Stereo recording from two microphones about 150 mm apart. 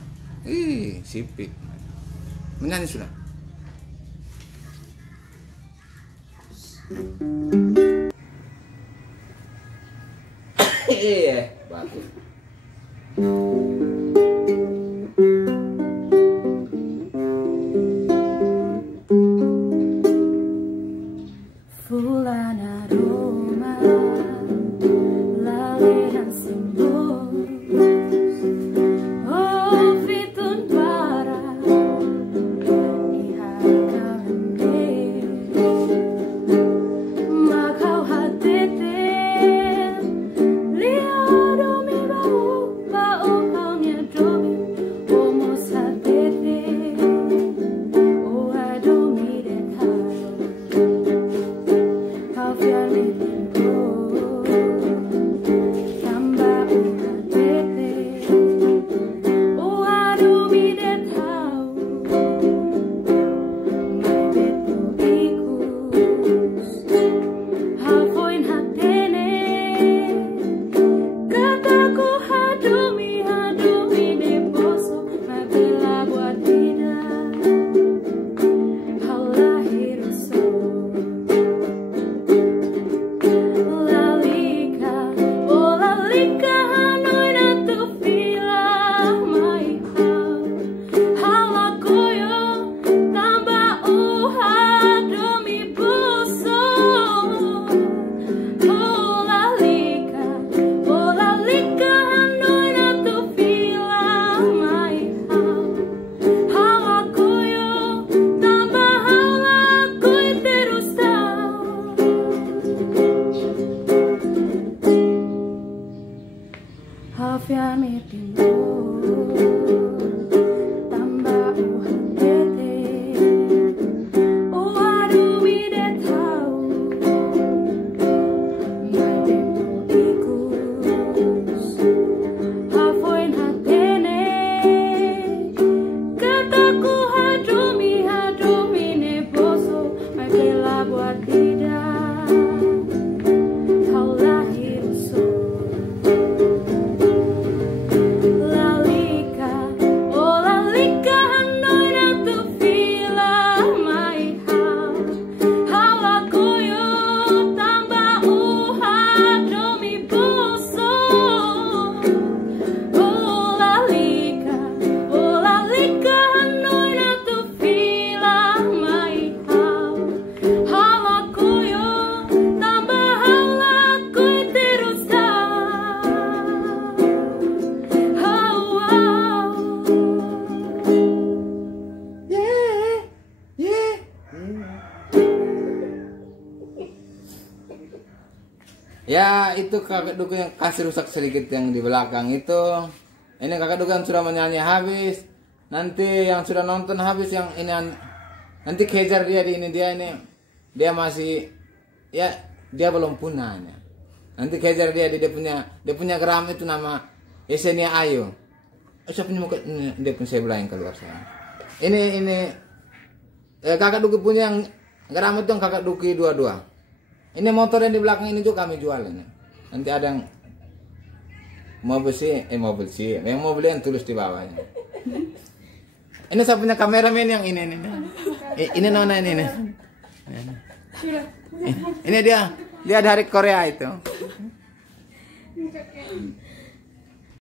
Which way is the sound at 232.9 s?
15° left (ahead or behind).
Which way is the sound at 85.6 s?
10° left (ahead or behind).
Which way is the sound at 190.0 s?
35° right (ahead or behind).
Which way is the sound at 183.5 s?
30° right (ahead or behind).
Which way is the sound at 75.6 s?
10° left (ahead or behind).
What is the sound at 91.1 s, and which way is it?
Music, 10° left (ahead or behind).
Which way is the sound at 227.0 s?
50° left (ahead or behind).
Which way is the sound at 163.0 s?
10° left (ahead or behind).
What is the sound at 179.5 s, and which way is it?
Music, 25° right (ahead or behind).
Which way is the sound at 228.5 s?
60° left (ahead or behind).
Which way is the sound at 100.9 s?
15° left (ahead or behind).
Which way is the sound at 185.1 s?
25° right (ahead or behind).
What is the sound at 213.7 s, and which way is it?
A man's voice, 30° right (ahead or behind).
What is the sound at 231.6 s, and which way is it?
A man's voice, 70° left (ahead or behind).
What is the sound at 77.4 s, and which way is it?
Music, 30° right (ahead or behind).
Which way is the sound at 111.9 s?
25° right (ahead or behind).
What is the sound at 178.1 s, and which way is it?
Music, 10° left (ahead or behind).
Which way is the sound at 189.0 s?
30° right (ahead or behind).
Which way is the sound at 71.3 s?
10° left (ahead or behind).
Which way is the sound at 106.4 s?
10° left (ahead or behind).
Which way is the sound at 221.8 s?
35° right (ahead or behind).